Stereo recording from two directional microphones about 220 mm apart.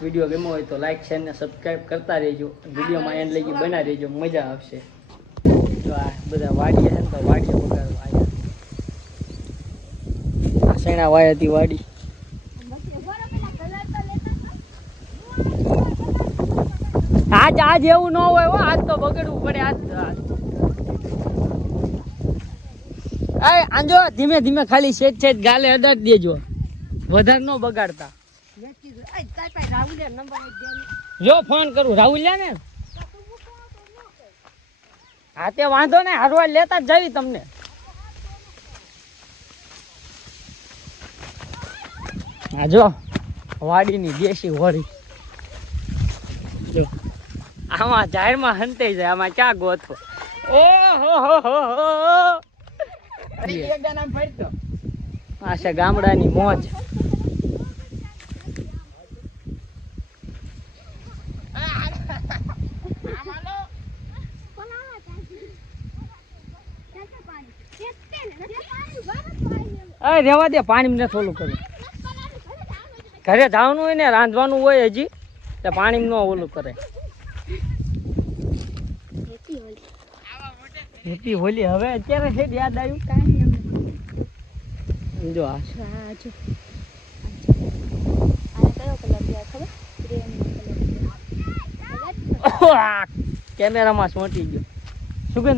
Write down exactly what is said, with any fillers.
Video ગમ્યો હોય તો લાઈક શેર ને સબસ્ક્રાઈબ કરતા રહેજો. વિડીયોમાં એન્ડ લગી બના રહેજો, મજા આવશે. તો આ બધા વાડીએ છે ને તો વાડીએ બગાડવા આવ્યા. શેણા વાય હતી વાડી. આજ આજ એવું ન હોય હો, આજ તો બગડવું પડે. આજ આજ આંજો ધીમે ધીમે ખાલી સેજ સેજ ગાલે અડાડી દેજો, વધારે ન બગાડતા. જો ફોન કરું રાહુલિયા ને, હા તે વાંધો ને હરવા લેતા જ જાવી તમને. હા જો વાડીની દેશી હોરી જો આમાં ઝાડમાં હંતાઈ જાય, આમાં ક્યાં ગોથો. ઓહો હો હો આ છે ગામડાની મોજ. અરે રેવા દે, પાણી ને થોડું કરું. ઘરે જવાનું હોય ને રાંધવાનું હોય હજી તો પાણી ન ઓલું કરે. હેપી હોલી હવે અત્યારે છે યાદ આવ્યું. જો આ કેમેરામાં સોંટી ગયો સુગંધ.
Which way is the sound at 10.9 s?
45° right (ahead or behind).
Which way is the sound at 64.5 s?
20° right (ahead or behind).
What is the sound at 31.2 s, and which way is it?
Speech, 30° right (ahead or behind).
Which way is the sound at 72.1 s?
25° right (ahead or behind).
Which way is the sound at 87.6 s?
Centre (ahead or behind).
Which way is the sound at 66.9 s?
40° right (ahead or behind).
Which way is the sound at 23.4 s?
15° left (ahead or behind).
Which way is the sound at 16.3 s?
Centre (ahead or behind).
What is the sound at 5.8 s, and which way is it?
Speech, 5° left (ahead or behind).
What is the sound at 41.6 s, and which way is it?
Fowl, 10° right (ahead or behind).